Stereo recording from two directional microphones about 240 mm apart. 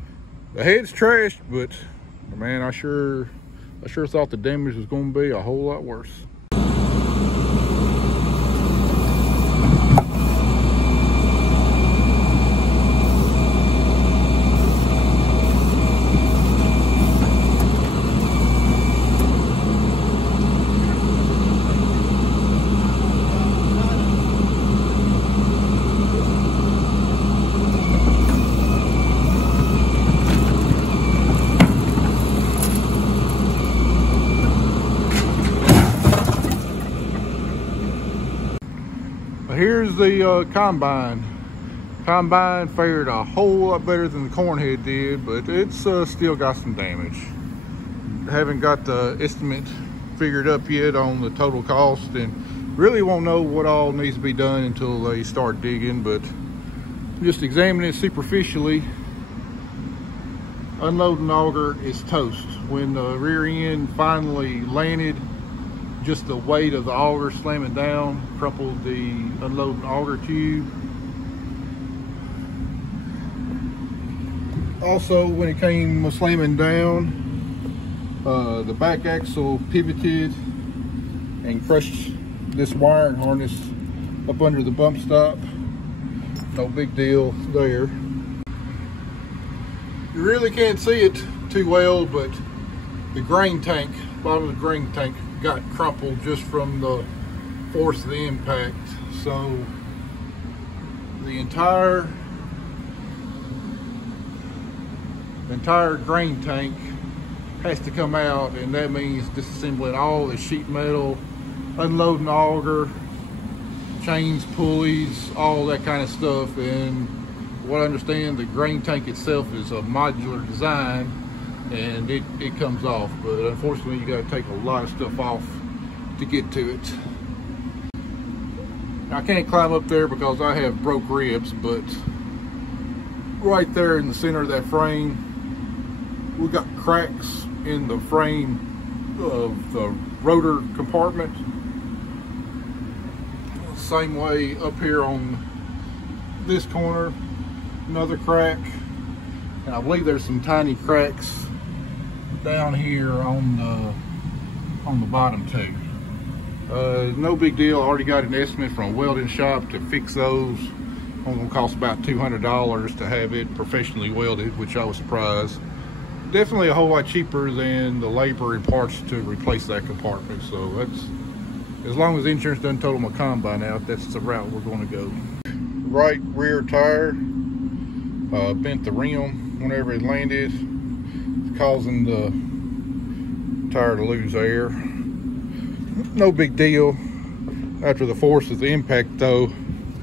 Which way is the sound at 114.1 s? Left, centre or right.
Centre.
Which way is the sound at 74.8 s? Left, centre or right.
Centre.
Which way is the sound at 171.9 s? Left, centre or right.
Centre.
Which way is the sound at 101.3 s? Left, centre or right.
Centre.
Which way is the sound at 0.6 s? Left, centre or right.
Centre.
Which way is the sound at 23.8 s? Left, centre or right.
Left.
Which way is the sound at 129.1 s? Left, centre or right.
Centre.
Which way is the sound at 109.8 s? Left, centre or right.
Centre.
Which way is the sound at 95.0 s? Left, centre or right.
Centre.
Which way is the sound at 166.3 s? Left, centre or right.
Centre.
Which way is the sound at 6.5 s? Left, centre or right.
Left.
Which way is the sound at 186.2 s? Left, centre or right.
Centre.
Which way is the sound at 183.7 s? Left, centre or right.
Centre.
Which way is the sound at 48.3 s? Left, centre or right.
Centre.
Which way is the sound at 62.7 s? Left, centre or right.
Centre.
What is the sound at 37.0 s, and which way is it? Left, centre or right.
Vehicle, left.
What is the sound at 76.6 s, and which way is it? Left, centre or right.
Speech, centre.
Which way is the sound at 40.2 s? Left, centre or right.
Centre.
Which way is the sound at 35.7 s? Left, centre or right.
Centre.